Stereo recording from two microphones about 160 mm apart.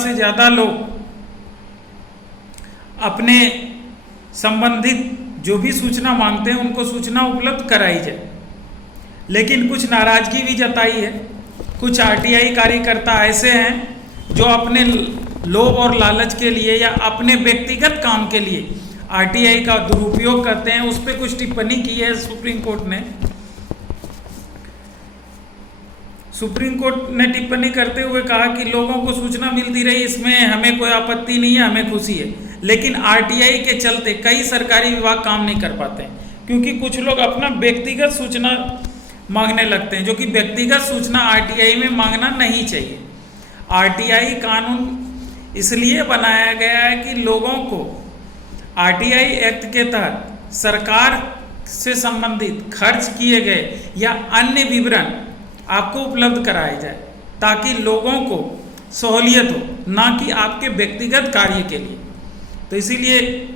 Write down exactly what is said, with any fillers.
से ज़्यादा लोग अपने संबंधित जो भी सूचना मांगते हैं उनको सूचना उपलब्ध कराई जाए। लेकिन कुछ नाराज़गी भी जताई है। कुछ आरटीआई कार्यकर्ता ऐसे हैं जो अपने लोभ और लालच के लिए या अपने व्यक्तिगत काम के लिए आरटीआई का दुरुपयोग करते हैं। उस पर कुछ टिप्पणी की है सुप्रीम कोर्ट ने। सुप्रीम कोर्ट ने टिप्पणी करते हुए कहा कि लोगों को सूचना मिलती रही, इसमें हमें कोई आपत्ति नहीं है, हमें खुशी है। लेकिन आरटीआई के चलते कई सरकारी विभाग काम नहीं कर पाते हैं, क्योंकि कुछ लोग अपना व्यक्तिगत सूचना मांगने लगते हैं, जो कि व्यक्तिगत सूचना आरटीआई में मांगना नहीं चाहिए। आरटीआई कानून इसलिए बनाया गया है कि लोगों को आरटीआई एक्ट के तहत सरकार से संबंधित खर्च किए गए या अन्य विवरण आपको उपलब्ध कराए जाए, ताकि लोगों को सहूलियत हो, ना कि आपके व्यक्तिगत कार्य के लिए। तो इसीलिए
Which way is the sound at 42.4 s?
15° right (ahead or behind).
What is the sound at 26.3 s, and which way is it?
A man's voice, 15° right (ahead or behind).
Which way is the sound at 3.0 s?
15° right (ahead or behind).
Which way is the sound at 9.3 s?
20° right (ahead or behind).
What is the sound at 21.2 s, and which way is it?
A man's voice, 20° right (ahead or behind).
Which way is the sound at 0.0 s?
20° right (ahead or behind).